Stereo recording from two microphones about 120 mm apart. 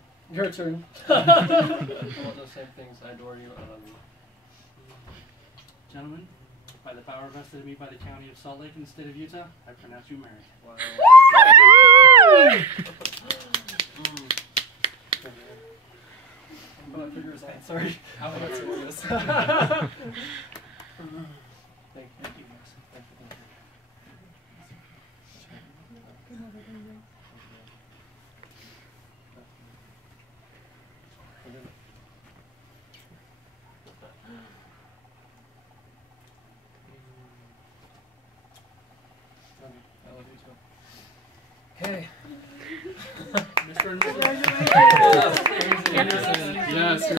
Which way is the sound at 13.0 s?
50° right (ahead or behind).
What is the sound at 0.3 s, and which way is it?
Speech, 35° left (ahead or behind).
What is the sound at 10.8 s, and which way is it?
Dog, 15° right (ahead or behind).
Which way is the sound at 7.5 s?
20° left (ahead or behind).